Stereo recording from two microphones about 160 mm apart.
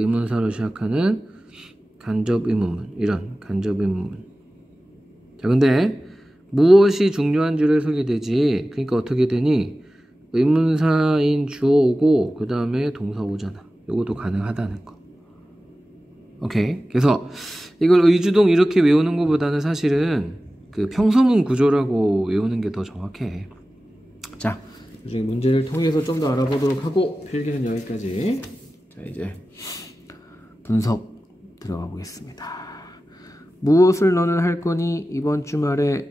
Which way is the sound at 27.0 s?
45° left (ahead or behind).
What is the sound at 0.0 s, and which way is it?
Speech, 5° right (ahead or behind).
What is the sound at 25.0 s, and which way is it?
Speech, 40° left (ahead or behind).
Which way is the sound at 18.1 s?
5° right (ahead or behind).